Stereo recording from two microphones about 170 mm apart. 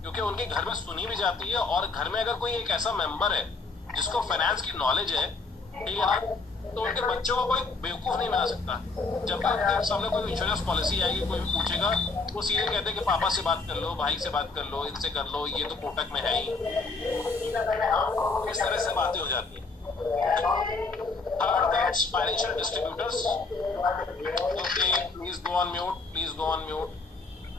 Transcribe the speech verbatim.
क्योंकि उनके घर में सुनी भी जाती है, और घर में अगर कोई एक ऐसा मेंबर है जिसको फाइनेंस की नॉलेज है, ठीक है ना, तो उनके बच्चों को कोई बेवकूफ नहीं बना सकता। जब उनके सामने कोई इंश्योरेंस पॉलिसी आएगी, कोई भी पूछेगा, वो सीधे कहते हैं कि पापा से बात कर लो, भाई से बात कर लो, इनसे कर लो, ये तो कोटक में है ही। इस तरह से बातें हो जाती है। Third, that's financial distributors. Okay, please go on mute. Please go on mute.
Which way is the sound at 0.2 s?
5° left (ahead or behind).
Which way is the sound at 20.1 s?
Centre (ahead or behind).